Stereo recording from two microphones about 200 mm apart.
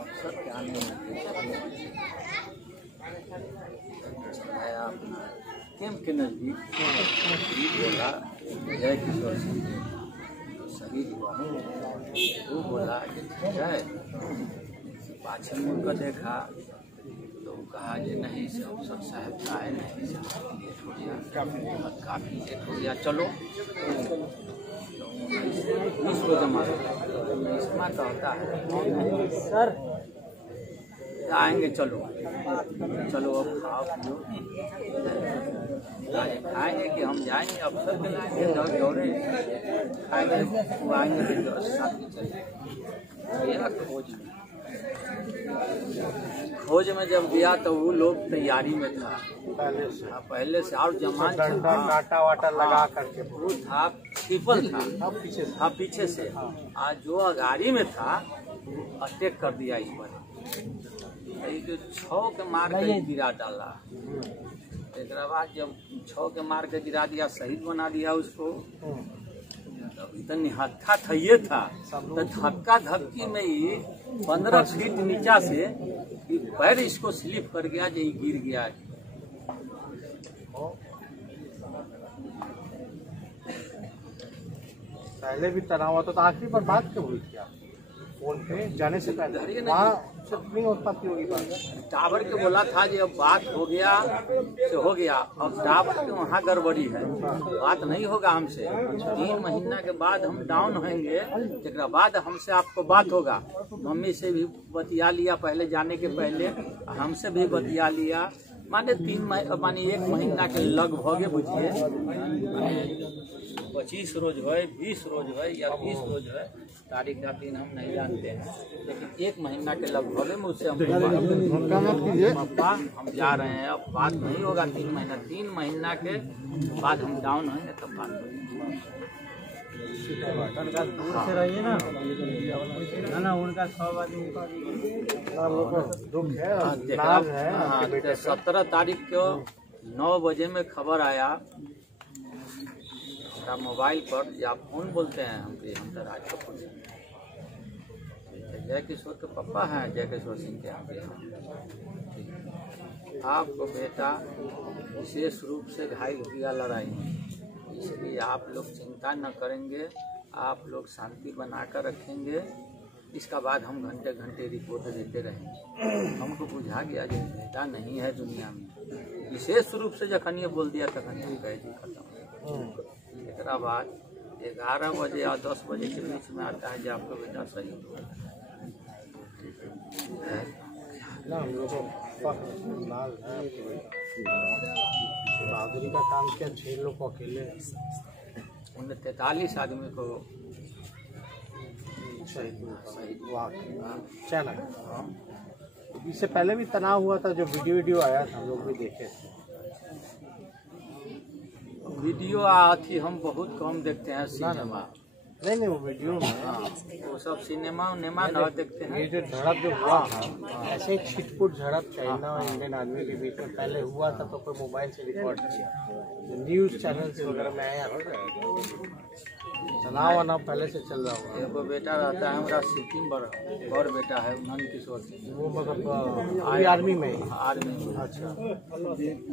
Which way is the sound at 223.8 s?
15° left (ahead or behind).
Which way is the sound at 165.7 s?
20° right (ahead or behind).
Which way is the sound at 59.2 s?
15° left (ahead or behind).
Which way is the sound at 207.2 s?
15° left (ahead or behind).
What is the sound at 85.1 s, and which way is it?
Speech, 15° right (ahead or behind).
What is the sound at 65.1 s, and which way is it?
A man's voice, 15° left (ahead or behind).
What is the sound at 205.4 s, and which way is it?
Speech, 20° right (ahead or behind).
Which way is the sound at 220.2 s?
20° right (ahead or behind).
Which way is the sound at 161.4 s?
15° left (ahead or behind).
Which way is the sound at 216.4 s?
15° right (ahead or behind).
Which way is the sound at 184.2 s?
35° right (ahead or behind).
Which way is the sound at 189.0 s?
15° left (ahead or behind).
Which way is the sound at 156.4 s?
15° left (ahead or behind).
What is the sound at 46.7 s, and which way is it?
A man's voice, 15° left (ahead or behind).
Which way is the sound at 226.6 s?
15° right (ahead or behind).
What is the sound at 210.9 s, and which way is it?
A man's voice, 20° right (ahead or behind).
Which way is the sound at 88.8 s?
15° right (ahead or behind).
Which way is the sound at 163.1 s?
15° left (ahead or behind).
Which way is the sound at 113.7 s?
40° left (ahead or behind).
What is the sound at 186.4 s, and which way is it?
Speech, 20° right (ahead or behind).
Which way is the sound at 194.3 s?
15° right (ahead or behind).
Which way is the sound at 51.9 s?
15° right (ahead or behind).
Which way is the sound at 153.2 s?
20° left (ahead or behind).